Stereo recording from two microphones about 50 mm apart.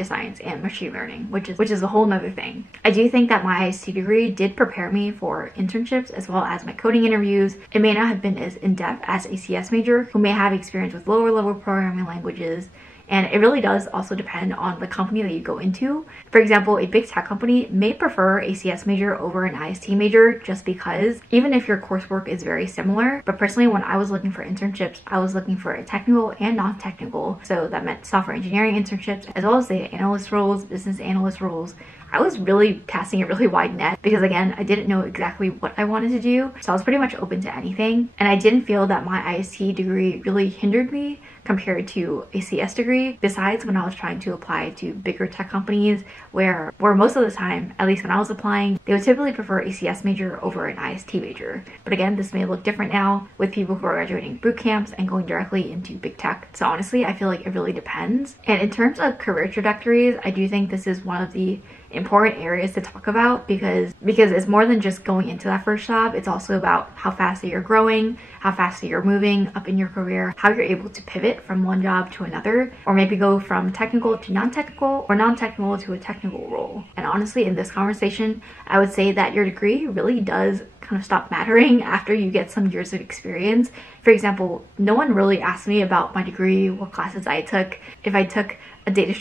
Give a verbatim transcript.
science and machine learning, which is which is a whole nother thing. I do think that my I S T degree did prepare me for internships as well as my coding interviews. It may not have been as in-depth as a C S major who may have experience with lower level programming languages, and it really does also depend on the company that you go into. For example, a big tech company may prefer a C S major over an I S T major just because, even if your coursework is very similar. But personally, when I was looking for internships, I was looking for a technical and non-technical. So that meant software engineering internships, as well as data analyst roles, business analyst roles. I was really casting a really wide net because, again, I didn't know exactly what I wanted to do. So I was pretty much open to anything. And I didn't feel that my I S T degree really hindered me compared to a C S degree. Besides, when I was trying to apply to bigger tech companies where, where most of the time, at least when I was applying, they would typically prefer a C S major over an I S T major. But again, this may look different now with people who are graduating boot camps and going directly into big tech. So honestly, I feel like it really depends. And in terms of career trajectories, I do think this is one of the important areas to talk about because because it's more than just going into that first job. It's also about how fast that you're growing, how fast that you're moving up in your career, how you're able to pivot from one job to another, or maybe go from technical to non-technical or non-technical to a technical role. And honestly, in this conversation, I would say that your degree really does kind of stop mattering after you get some years of experience. For example, no one really asked me about my degree, what classes I took, if I took a data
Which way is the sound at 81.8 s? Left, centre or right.
Centre.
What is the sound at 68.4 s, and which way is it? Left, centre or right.
A woman's voice, centre.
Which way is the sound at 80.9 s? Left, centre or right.
Right.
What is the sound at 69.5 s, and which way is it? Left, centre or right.
A woman's voice, centre.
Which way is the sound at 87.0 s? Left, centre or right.
Right.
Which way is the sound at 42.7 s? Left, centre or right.
Right.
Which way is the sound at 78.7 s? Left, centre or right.
Right.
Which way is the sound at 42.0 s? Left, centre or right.
Centre.